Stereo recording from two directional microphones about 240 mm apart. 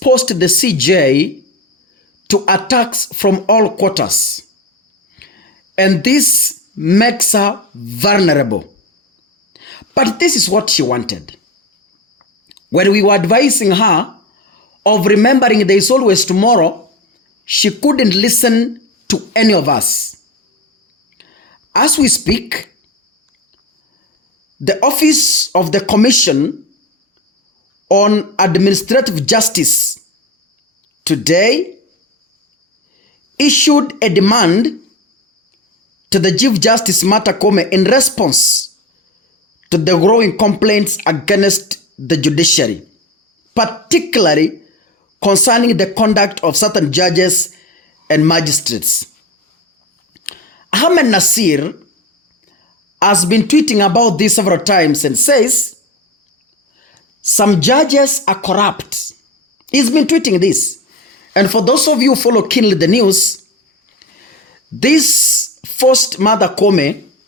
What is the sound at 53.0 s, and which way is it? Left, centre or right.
Speech, left.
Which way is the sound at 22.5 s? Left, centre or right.
Left.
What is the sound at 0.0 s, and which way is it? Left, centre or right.
Speech, left.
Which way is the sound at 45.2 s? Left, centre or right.
Left.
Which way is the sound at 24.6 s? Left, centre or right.
Left.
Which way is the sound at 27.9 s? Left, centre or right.
Left.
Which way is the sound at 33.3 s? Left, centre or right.
Left.